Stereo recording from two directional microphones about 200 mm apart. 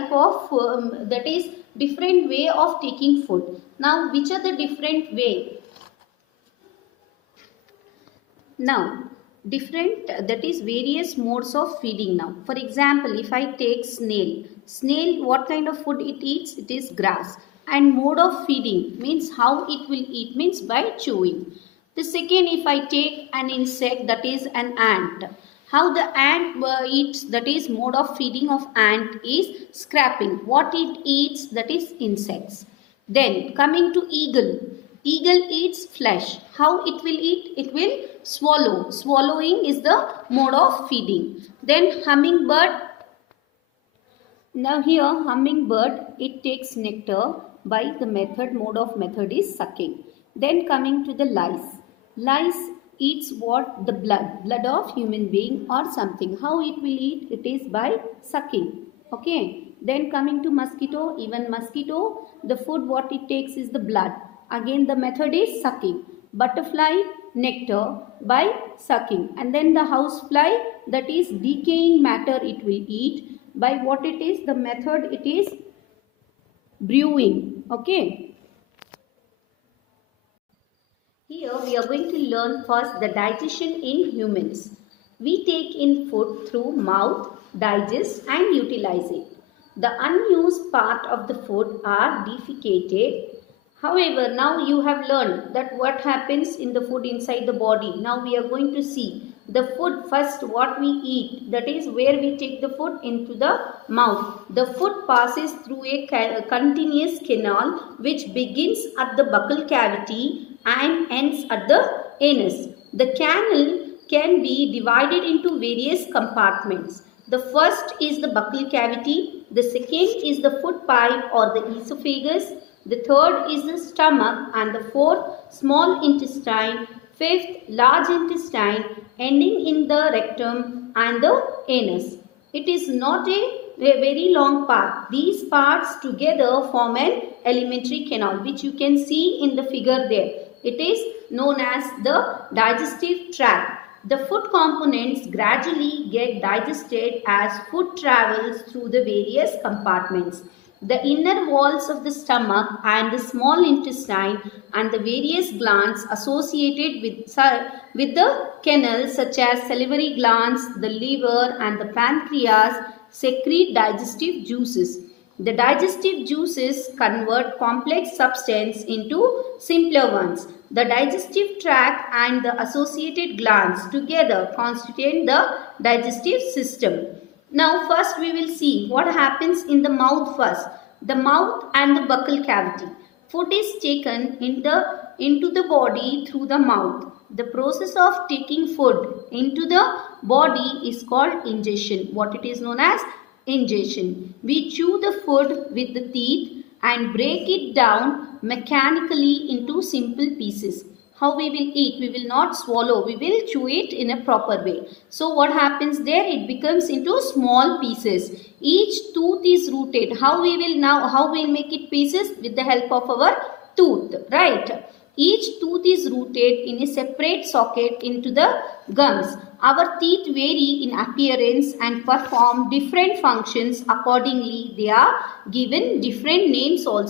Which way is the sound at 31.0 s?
35° left (ahead or behind).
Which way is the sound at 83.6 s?
50° left (ahead or behind).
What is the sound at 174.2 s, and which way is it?
A woman's voice, 40° left (ahead or behind).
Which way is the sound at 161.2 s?
40° left (ahead or behind).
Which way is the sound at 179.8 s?
35° left (ahead or behind).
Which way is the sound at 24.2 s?
35° left (ahead or behind).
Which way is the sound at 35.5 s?
90° left.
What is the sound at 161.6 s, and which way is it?
A woman's voice, 50° left (ahead or behind).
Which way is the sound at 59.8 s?
40° left (ahead or behind).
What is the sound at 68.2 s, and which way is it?
A woman's voice, 40° left (ahead or behind).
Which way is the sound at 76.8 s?
35° left (ahead or behind).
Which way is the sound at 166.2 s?
40° left (ahead or behind).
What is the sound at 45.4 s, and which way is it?
A woman's voice, 55° left (ahead or behind).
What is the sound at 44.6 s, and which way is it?
A woman's voice, 55° left (ahead or behind).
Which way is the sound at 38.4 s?
40° left (ahead or behind).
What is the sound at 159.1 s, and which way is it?
A woman's voice, 40° left (ahead or behind).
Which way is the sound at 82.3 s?
35° left (ahead or behind).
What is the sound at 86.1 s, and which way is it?
A woman's voice, 40° left (ahead or behind).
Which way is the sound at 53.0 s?
50° left (ahead or behind).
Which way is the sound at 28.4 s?
35° left (ahead or behind).